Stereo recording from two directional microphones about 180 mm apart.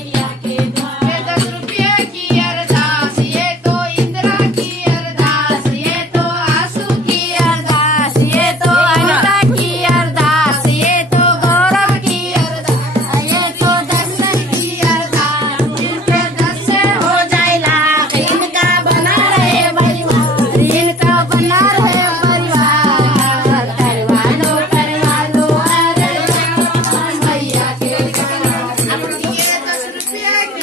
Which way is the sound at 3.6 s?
5° right (ahead or behind).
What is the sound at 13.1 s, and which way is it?
Music, 20° right (ahead or behind).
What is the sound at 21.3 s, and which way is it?
Music, 15° right (ahead or behind).